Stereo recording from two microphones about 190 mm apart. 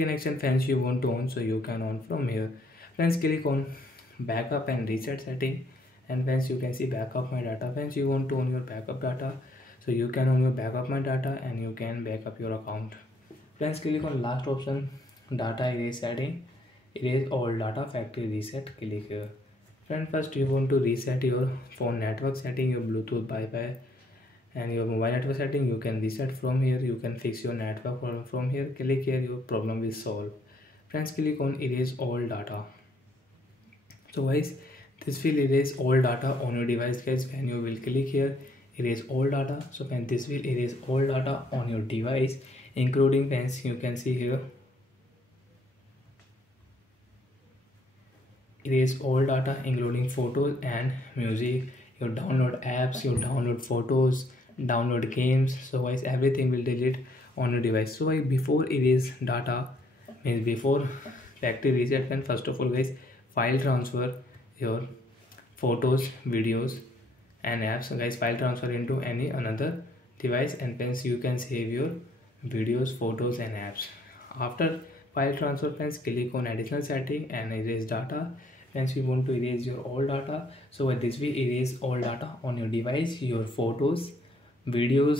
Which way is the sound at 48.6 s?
40° left (ahead or behind).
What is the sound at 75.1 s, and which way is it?
Speech, 50° left (ahead or behind).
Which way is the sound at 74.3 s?
50° left (ahead or behind).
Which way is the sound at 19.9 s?
40° left (ahead or behind).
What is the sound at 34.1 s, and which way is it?
Speech, 50° left (ahead or behind).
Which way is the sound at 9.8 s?
50° left (ahead or behind).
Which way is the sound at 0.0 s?
50° left (ahead or behind).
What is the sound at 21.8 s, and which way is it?
Speech, 55° left (ahead or behind).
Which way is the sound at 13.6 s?
30° left (ahead or behind).